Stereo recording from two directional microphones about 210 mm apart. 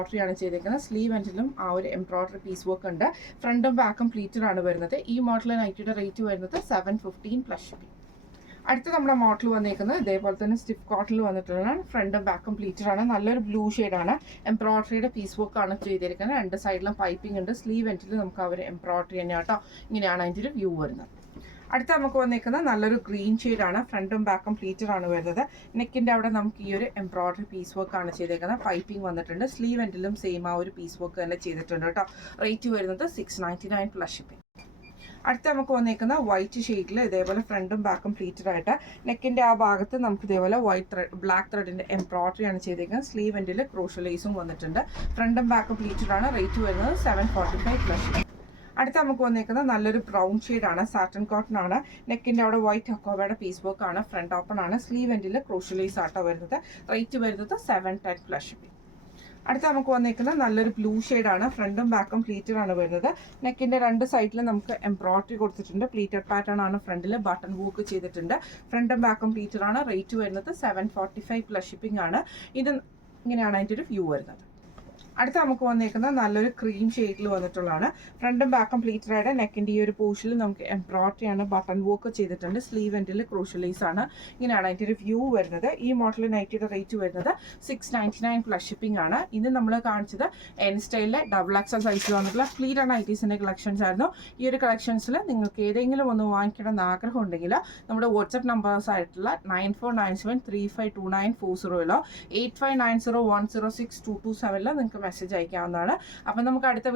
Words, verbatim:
എംബ്രോയിഡറിയാണ് ചെയ്തേക്കുന്നത്. സ്ലീവ് എൻഡിലും ആ ഒരു എംബ്രോയിഡറി പീസ് വർക്ക് ഉണ്ട്. ഫ്രണ്ടും ബാക്കും പ്ലീറ്റഡ് ആണ് വരുന്നത്. ഈ മോഡൽ നൈറ്റിയുടെ റേറ്റ് വരുന്നത് സെവൻ ഫിഫ്റ്റീൻ പ്ലസ് ഷിപ്പിംഗ്. അടുത്ത നമ്മുടെ മോഡൽ വന്നേക്കുന്നത് ഇതേപോലെ തന്നെ സ്റ്റിഫ് കോട്ടണിൽ വന്നിട്ടുള്ളതാണ്. ഫ്രണ്ടും ബാക്കും പ്ലീറ്റഡ് ആണ്. നല്ലൊരു ബ്ലൂ ഷെയ്ഡാണ്. എംബ്രോയിഡറിയുടെ പീസ് വർക്ക് ആണ് ചെയ്തിരിക്കുന്നത്. രണ്ട് സൈഡിലും പൈപ്പിംഗ് ഉണ്ട്. സ്ലീവ് എൻഡിൽ നമുക്ക് ആ ഒരു എംബ്രോയിഡറി തന്നെ കേട്ടോ. ഇങ്ങനെയാണ് അതിൻ്റെ ഒരു വ്യൂ വരുന്നത്. അടുത്ത നമുക്ക് വന്നേക്കുന്നത് നല്ലൊരു ഗ്രീൻ ഷെയ്ഡാണ്. ഫ്രണ്ടും ബാക്കും പ്ലീറ്റഡ് ആണ് വരുന്നത്. നെക്കിൻ്റെ അവിടെ നമുക്ക് ഈ ഒരു എംബ്രോയിഡറി പീസ് വർക്ക് ആണ് ചെയ്തേക്കുന്നത്. പൈപ്പിംഗ് വന്നിട്ടുണ്ട്. സ്ലീവ് എൻഡിലും സെയിം ആ ഒരു പീസ് വർക്ക് തന്നെ ചെയ്തിട്ടുണ്ട് കേട്ടോ. റേറ്റ് വരുന്നത് six ninety nine plus shipping. അടുത്ത നമുക്ക് വന്നേക്കുന്ന വൈറ്റ് ഷെയ്ഡിൽ ഇതേപോലെ ഫ്രണ്ടും ബാക്കും പ്ലീറ്റഡ് ആയിട്ട് നെക്കിൻ്റെ ആ ഭാഗത്ത് നമുക്ക് ഇതേപോലെ വൈറ്റ് ത്രെഡ് ബ്ലാക്ക് ത്രെഡിൻ്റെ എംബ്രോയിഡറി ആണ് ചെയ്തേക്കുന്നത്. സ്ലീവ് എൻഡിൽ ക്രോഷോ ലേസും വന്നിട്ടുണ്ട്. ഫ്രണ്ടും ബാക്കും പ്ലീറ്റഡ് ആണ്. റേറ്റ് വരുന്നത് seven forty five plus shipping. അടുത്ത നമുക്ക് വന്നേക്കുന്നത് നല്ലൊരു ബ്രൗൺ ഷെയ്ഡാണ്. സാറ്റൻ കോട്ടൺ ആണ്. നെക്കിൻ്റെ അവിടെ വൈറ്റ് അക്കോബയുടെ പീസ് വർക്ക് ആണ്. ഫ്രണ്ട് ഓപ്പൺ ആണ്. സ്ലീവ് എൻഡിൽ ക്രോഷോ ലേസ് ആട്ടോ വരുന്നത്. റേറ്റ് വരുന്നത് സെവൻ ടെൻ പ്ലസ് ഷിപ്പിംഗ്. അടുത്ത നമുക്ക് വന്നേക്കുന്നത് നല്ലൊരു ബ്ലൂ ഷെയ്ഡാണ്. ഫ്രണ്ടും ബാക്കും പ്ലീറ്റഡ് ആണ് വരുന്നത്. നെക്കിൻ്റെ രണ്ട് സൈഡിലും നമുക്ക് എംബ്രോയിഡറി കൊടുത്തിട്ടുണ്ട്. പ്ലീറ്റഡ് പാറ്റേൺ ആണ്. ഫ്രണ്ടിൽ ബട്ടൺ വർക്ക് ചെയ്തിട്ടുണ്ട്. ഫ്രണ്ടും ബാക്കും പ്ലീറ്റഡ് ആണ്. റേറ്റ് വരുന്നത് seven forty five plus shipping ആണ്. ഇത് ഇങ്ങനെയാണ് അതിൻ്റെ ഒരു വ്യൂ വരുന്നത്. അടുത്ത നമുക്ക് വന്നേക്കുന്നത് നല്ലൊരു ക്രീം ഷെയ്ഡിൽ വന്നിട്ടുള്ളതാണ്. ഫ്രണ്ടും ബാക്കും പ്ലീറ്റഡ് ആയിട്ട് നെക്കിൻ്റെ ഈ ഒരു പോർഷനിൽ നമുക്ക് എംബ്രോയിഡറി ആണ്. ബട്ടൺ വർക്ക് ചെയ്തിട്ടുണ്ട്. സ്ലീവ് എൻഡിൽ ക്രോഷോ ലേസ് ആണ്. ഇങ്ങനെയാണ് അതിൻ്റെ ഒരു വ്യൂ വരുന്നത്. ഈ മോഡൽ നൈറ്റിയുടെ റേറ്റ് വരുന്നത് six ninety nine plus shipping ആണ്. ഇത് നമ്മൾ കാണിച്ചത് എൻ സ്റ്റൈലിലെ ഡബിൾ എക്സൽ സൈസിൽ വന്നിട്ടുള്ള പ്ലീറ്റഡ് നൈറ്റീസിൻ്റെ കളക്ഷൻസ് ആയിരുന്നു. ഈ ഒരു കളക്ഷൻസിൽ നിങ്ങൾക്ക് ഏതെങ്കിലും ഒന്ന് വാങ്ങിക്കണം എന്ന് ആഗ്രഹം ഉണ്ടെങ്കിൽ നമ്മുടെ വാട്സ്ആപ്പ് നമ്പേഴ്സ് ആയിട്ടുള്ള nine four nine seven three five to nine four സീറോയിലോ eight five nine zero one zero six to to സെവനിലോ നിങ്ങൾക്ക് മെസ്സേജ് അയക്കാവുന്നതാണ്. അപ്പം നമുക്ക് അടുത്ത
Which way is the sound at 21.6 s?
15° left (ahead or behind).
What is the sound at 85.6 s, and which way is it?
A woman's voice, 10° left (ahead or behind).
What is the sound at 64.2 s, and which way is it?
Speech, 20° left (ahead or behind).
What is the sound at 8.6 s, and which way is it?
A woman's voice, 20° left (ahead or behind).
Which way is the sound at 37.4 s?
20° left (ahead or behind).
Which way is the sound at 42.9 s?
15° left (ahead or behind).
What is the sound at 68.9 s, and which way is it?
A woman's voice, 15° left (ahead or behind).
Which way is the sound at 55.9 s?
20° left (ahead or behind).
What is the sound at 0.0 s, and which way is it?
A woman's voice, 20° left (ahead or behind).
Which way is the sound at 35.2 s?
15° left (ahead or behind).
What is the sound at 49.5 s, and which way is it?
A woman's voice, 15° left (ahead or behind).